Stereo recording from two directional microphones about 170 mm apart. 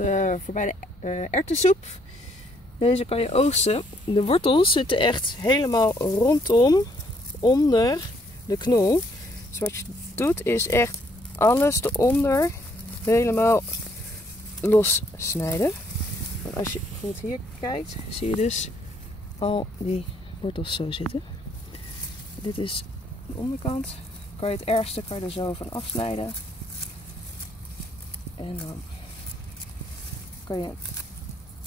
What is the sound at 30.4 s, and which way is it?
Speech, 25° left (ahead or behind).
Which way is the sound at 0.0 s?
45° left (ahead or behind).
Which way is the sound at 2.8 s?
35° left (ahead or behind).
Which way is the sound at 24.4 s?
35° left (ahead or behind).